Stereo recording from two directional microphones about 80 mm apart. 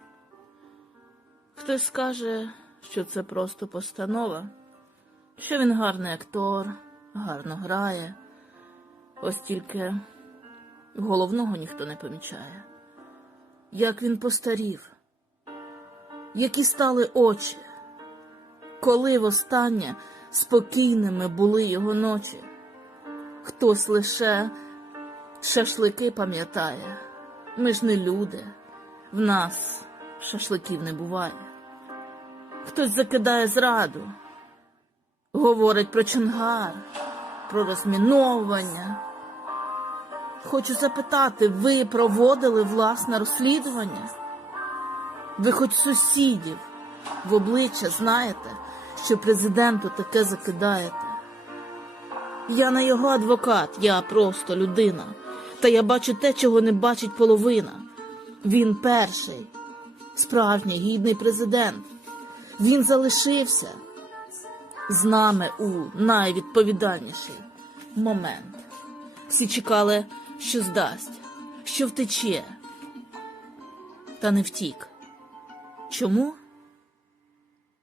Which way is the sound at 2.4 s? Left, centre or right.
Centre.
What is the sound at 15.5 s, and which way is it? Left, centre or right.
Music, right.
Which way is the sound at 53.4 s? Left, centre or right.
Centre.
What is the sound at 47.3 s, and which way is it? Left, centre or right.
Speech, right.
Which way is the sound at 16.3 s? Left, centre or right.
Right.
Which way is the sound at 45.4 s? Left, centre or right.
Right.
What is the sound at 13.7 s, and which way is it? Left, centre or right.
Speech, right.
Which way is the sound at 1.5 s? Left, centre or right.
Centre.